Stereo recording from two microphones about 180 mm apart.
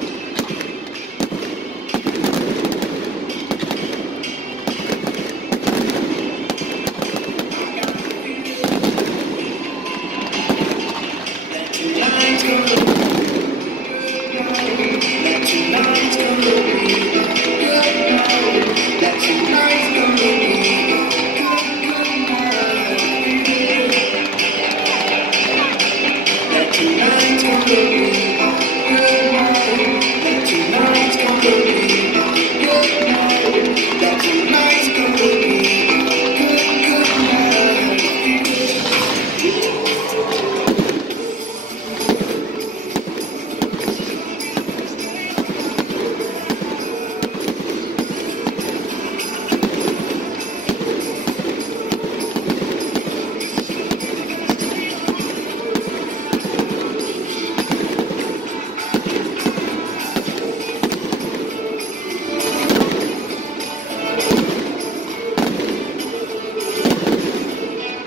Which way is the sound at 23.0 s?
45° right (ahead or behind).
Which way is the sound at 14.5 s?
45° right (ahead or behind).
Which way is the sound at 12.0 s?
45° right (ahead or behind).